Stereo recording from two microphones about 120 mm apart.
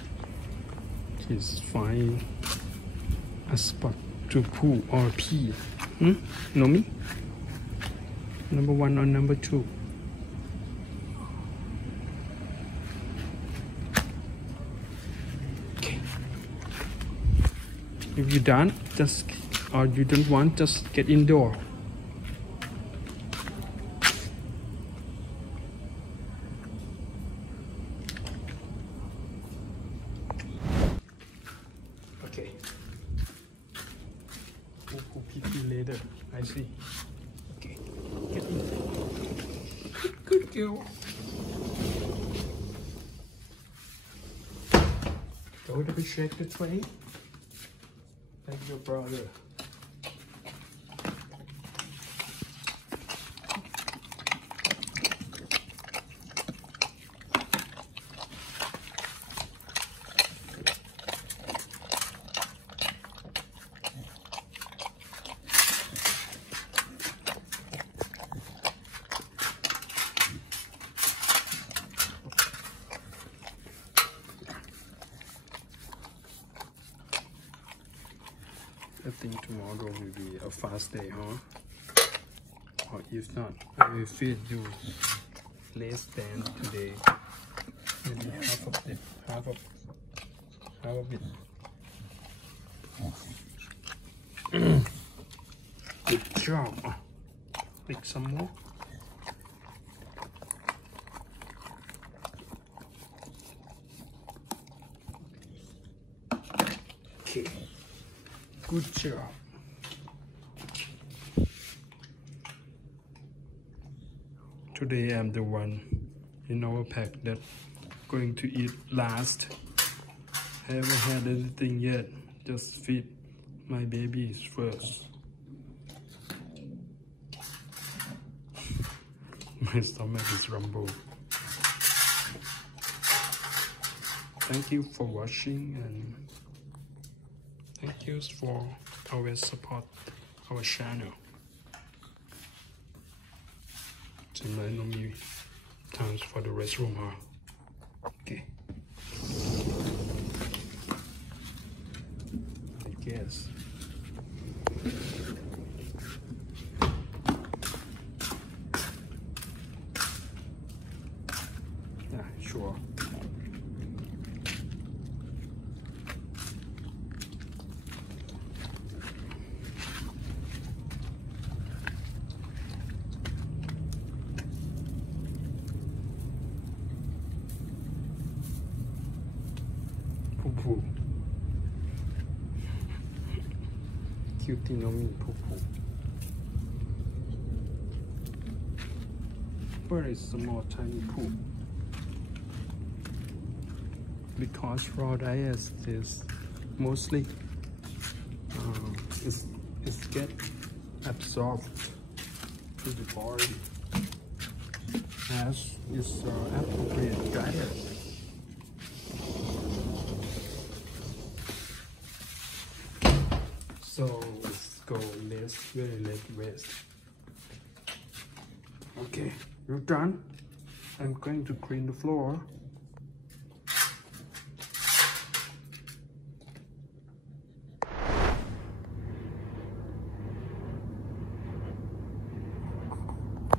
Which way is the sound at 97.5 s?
10° right (ahead or behind).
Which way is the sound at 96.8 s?
10° right (ahead or behind).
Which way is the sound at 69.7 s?
60° right (ahead or behind).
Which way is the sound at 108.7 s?
10° right (ahead or behind).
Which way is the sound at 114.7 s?
20° right (ahead or behind).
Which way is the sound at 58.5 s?
15° right (ahead or behind).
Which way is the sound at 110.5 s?
10° right (ahead or behind).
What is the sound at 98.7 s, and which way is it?
Pig, 20° right (ahead or behind).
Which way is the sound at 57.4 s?
5° left (ahead or behind).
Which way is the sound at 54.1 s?
5° right (ahead or behind).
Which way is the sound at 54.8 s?
25° right (ahead or behind).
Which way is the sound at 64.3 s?
5° right (ahead or behind).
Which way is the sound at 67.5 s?
25° right (ahead or behind).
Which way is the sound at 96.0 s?
65° right (ahead or behind).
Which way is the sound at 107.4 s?
5° right (ahead or behind).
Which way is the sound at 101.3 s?
20° right (ahead or behind).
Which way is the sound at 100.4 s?
15° right (ahead or behind).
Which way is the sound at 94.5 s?
45° right (ahead or behind).